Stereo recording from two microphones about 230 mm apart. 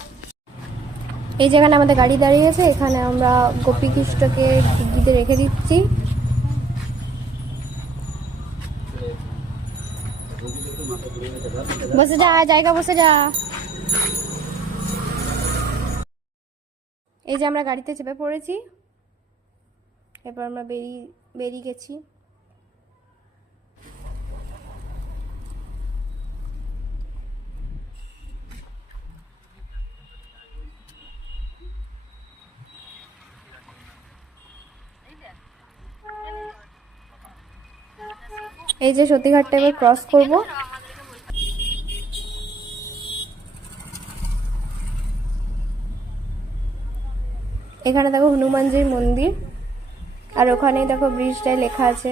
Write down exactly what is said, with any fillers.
এই যেখানে আমাদের গাড়ি দাঁড়িয়েছে, এখানে আমরা গোপীকৃষ্ণকে ডিগ্গিতে রেখে দিচ্ছি। বসে যা, জায়গা বসে যা। এই যে আমরা গাড়িতে চেপে পড়েছি, এরপর আমরা বেরিয়ে বেরিয়ে গেছি। এই যে সতীঘাটটা এবার ক্রস করব। এখানে দেখো হনুমানজির মন্দির, আর ওখানেই দেখো ব্রিজটায় লেখা আছে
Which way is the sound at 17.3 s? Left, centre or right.
Centre.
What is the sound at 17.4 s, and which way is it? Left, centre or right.
A woman's voice, centre.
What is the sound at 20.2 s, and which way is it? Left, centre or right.
A woman's voice, centre.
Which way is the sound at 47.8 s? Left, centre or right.
Centre.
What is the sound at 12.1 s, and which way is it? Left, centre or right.
A woman's voice, centre.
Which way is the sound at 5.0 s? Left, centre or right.
Centre.